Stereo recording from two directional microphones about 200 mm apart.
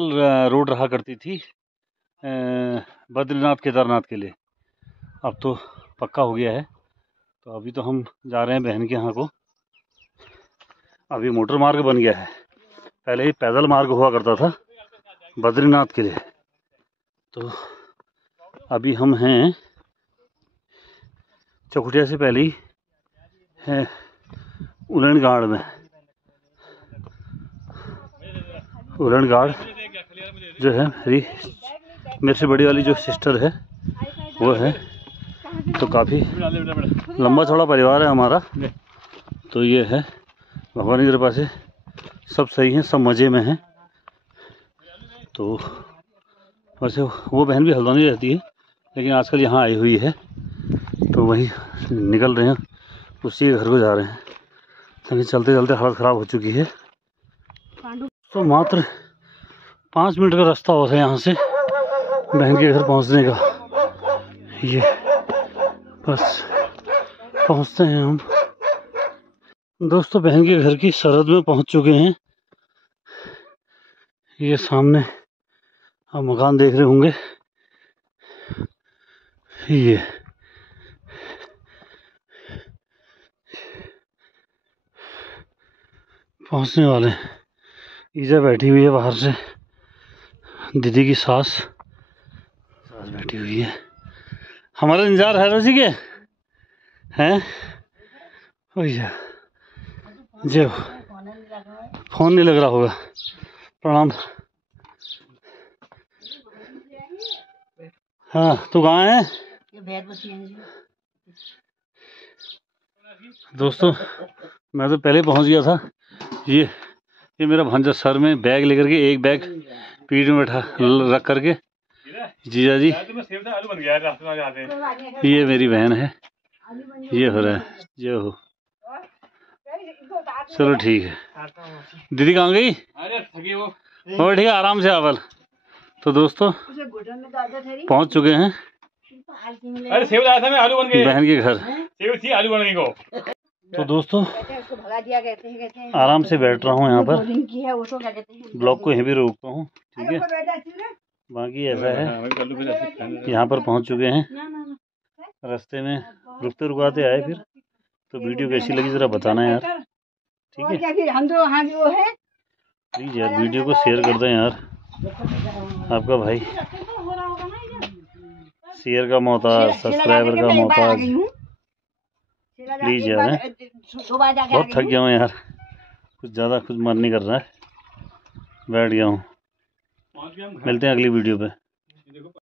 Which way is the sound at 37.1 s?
20° left (ahead or behind).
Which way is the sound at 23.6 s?
15° left (ahead or behind).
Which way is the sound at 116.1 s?
10° right (ahead or behind).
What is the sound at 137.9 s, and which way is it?
Speech, 10° right (ahead or behind).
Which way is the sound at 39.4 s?
25° left (ahead or behind).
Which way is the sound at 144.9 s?
55° left (ahead or behind).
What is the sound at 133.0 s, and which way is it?
Speech, 25° right (ahead or behind).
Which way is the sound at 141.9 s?
5° left (ahead or behind).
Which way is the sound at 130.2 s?
5° right (ahead or behind).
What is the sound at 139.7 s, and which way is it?
Speech, 5° left (ahead or behind).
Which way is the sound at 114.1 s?
15° left (ahead or behind).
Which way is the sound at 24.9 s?
15° left (ahead or behind).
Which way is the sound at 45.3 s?
25° left (ahead or behind).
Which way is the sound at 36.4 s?
10° right (ahead or behind).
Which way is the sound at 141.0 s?
10° right (ahead or behind).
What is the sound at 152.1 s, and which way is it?
Speech, 55° left (ahead or behind).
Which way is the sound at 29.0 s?
15° left (ahead or behind).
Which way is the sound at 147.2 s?
25° left (ahead or behind).